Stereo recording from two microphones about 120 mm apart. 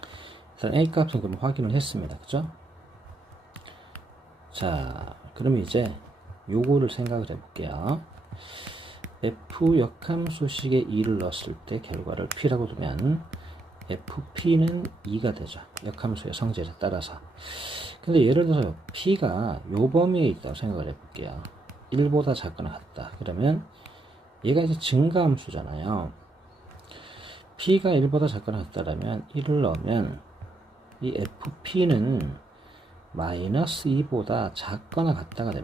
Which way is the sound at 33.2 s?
45° right (ahead or behind).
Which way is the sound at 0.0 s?
45° right (ahead or behind).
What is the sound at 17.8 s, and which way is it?
Speech, 45° right (ahead or behind).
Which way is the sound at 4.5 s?
45° right (ahead or behind).